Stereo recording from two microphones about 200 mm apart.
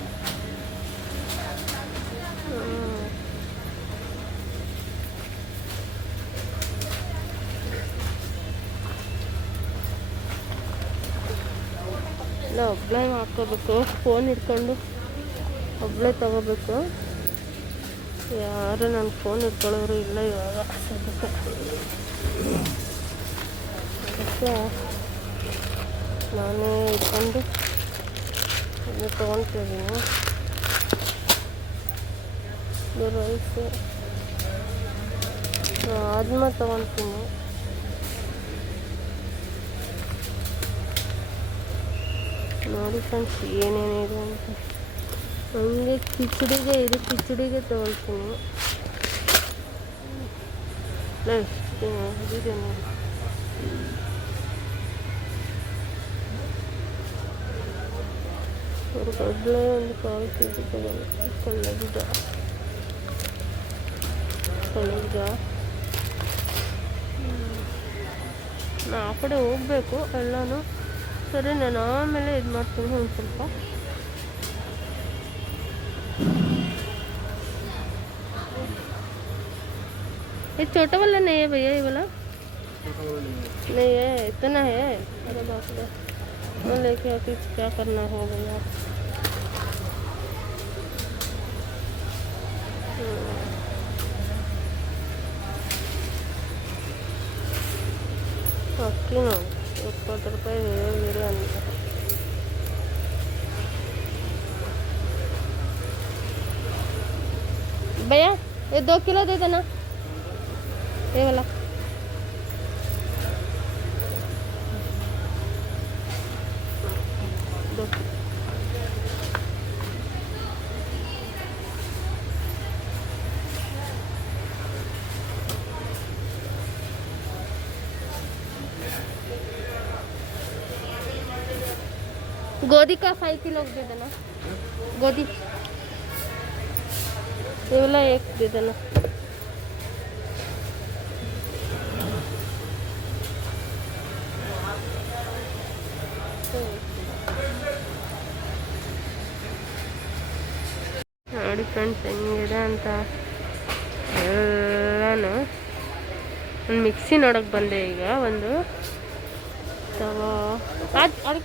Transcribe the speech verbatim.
ಇಲ್ಲ ಒಬ್ಬಳೇ ಹಾಕೋಬೇಕು, ಫೋನ್ ಇಟ್ಕೊಂಡು ಒಬ್ಬಳೇ ತೊಗೋಬೇಕು. ಯಾರು ನನ್ನ ಫೋನ್ ಇಟ್ಕೊಳ್ಳೋರು ಇಲ್ಲ ಇವಾಗ ಸದ್ಯಕ್ಕೆ. ಅದಕ್ಕೆ ನಾನೇ ಇಟ್ಕೊಂಡು ಇದು ತೊಗೊಳ್ತಿದ್ದೀನಿ. ಇದು ರೈಸು ಅದನ್ನ ತೊಗೊಳ್ತೀನಿ. ನೋಡಿ ಫ್ರೆಂಡ್ಸ್ ಏನೇನಿದೆ ಅಂತ. ಹಂಗೆ ಕಿಚಡಿಗೆ ಇದು ಕಿಚಡಿಗೆ ತೊಗೊಳ್ತೀನಿ. ಎಷ್ಟು ಇದಿದೆ ನೋಡಿ. ಅವ್ರಿಗೊಬ್ಬಳೇ ಒಂದು ಕಾಲು ಕೆ ಜಿ ತಗೊಳ್ಳಿ. ಕಳ್ಳೆಬೀಜ ಕಳ್ಳೆಬೀಜ ನಾ ಆ ಕಡೆ ಹೋಗಬೇಕು ಎಲ್ಲನೂ. ಸರಿ, ನಾನು ಆಮೇಲೆ ಇದು ಮಾಡ್ತೀನಿ ಒಂದು ಸ್ವಲ್ಪ. ये छोटा वाला नहीं है भैया, ये वाला नहीं है, इतना है। अरे बाप रे, मैं लेके आती क्या करना है भैया। ಅಕ್ಕಿ ನೋಡಿ ಇಪ್ಪತ್ತು ರೂಪಾಯಿ ಬೇರೆ ಬೇರೆ ಅಂತ. भैया ये दो किलो दे देना, ये वाला। दो गोदी का फाइव किलो दे देना, गोदी ये वाला एक दे देना। ನೋಡಿ ಫ್ರೆಂಡ್ಸ್ ಹೆಂಗಿದೆ ಅಂತ ಎಲ್ಲನೂ. ಒಂದು ಮಿಕ್ಸಿ ನೋಡೋಕೆ ಬಂದೆ ಈಗ. ಒಂದು ತವಾ ಅದು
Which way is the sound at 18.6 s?
5° right (ahead or behind).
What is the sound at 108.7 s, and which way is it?
Speech, 20° right (ahead or behind).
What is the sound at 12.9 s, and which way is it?
Speech, 30° right (ahead or behind).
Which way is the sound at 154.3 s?
15° right (ahead or behind).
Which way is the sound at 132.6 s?
60° right (ahead or behind).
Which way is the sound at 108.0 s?
25° right (ahead or behind).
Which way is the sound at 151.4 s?
5° right (ahead or behind).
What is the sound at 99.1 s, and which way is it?
Speech, 5° right (ahead or behind).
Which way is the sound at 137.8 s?
25° right (ahead or behind).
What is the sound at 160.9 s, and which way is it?
Speech, 15° right (ahead or behind).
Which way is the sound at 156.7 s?
5° left (ahead or behind).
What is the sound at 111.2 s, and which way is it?
Speech, 25° right (ahead or behind).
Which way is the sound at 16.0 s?
20° right (ahead or behind).